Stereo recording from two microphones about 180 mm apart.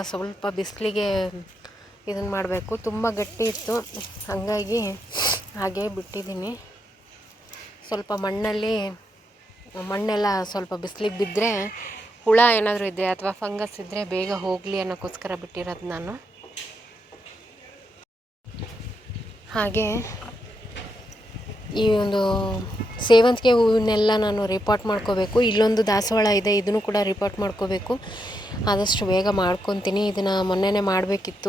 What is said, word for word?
ಸ್ವಲ್ಪ ಬಿಸಿಲಿಗೆ ಇದನ್ನು ಮಾಡಬೇಕು. ತುಂಬ ಗಟ್ಟಿ ಇತ್ತು, ಹಾಗಾಗಿ ಹಾಗೇ ಬಿಟ್ಟಿದ್ದೀನಿ. ಸ್ವಲ್ಪ ಮಣ್ಣಲ್ಲಿ ಮಣ್ಣೆಲ್ಲ ಸ್ವಲ್ಪ ಬಿಸಿಲಿಗೆ ಬಿದ್ದರೆ ಹುಳ ಏನಾದರೂ ಇದ್ದರೆ ಅಥವಾ ಫಂಗಸ್ ಇದ್ದರೆ ಬೇಗ ಹೋಗಲಿ ಅನ್ನೋಕ್ಕೋಸ್ಕರ ಬಿಟ್ಟಿರೋದು ನಾನು. ಹಾಗೆ ಈ ಒಂದು ಸೇವಂತಿಗೆ ಹೂವನ್ನೆಲ್ಲ ನಾನು ರಿಪೋರ್ಟ್ ಮಾಡ್ಕೋಬೇಕು. ಇಲ್ಲೊಂದು ದಾಸವಾಳ ಇದೆ, ಇದನ್ನು ಕೂಡ ರಿಪೋರ್ಟ್ ಮಾಡ್ಕೋಬೇಕು. ಆದಷ್ಟು ಬೇಗ ಮಾಡ್ಕೊತೀನಿ. ಇದನ್ನು ಮೊನ್ನೆನೇ ಮಾಡಬೇಕಿತ್ತು,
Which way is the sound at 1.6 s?
20° left (ahead or behind).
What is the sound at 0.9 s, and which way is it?
Speech, centre (ahead or behind).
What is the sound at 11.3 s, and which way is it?
Speech, 15° left (ahead or behind).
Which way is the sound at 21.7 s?
25° left (ahead or behind).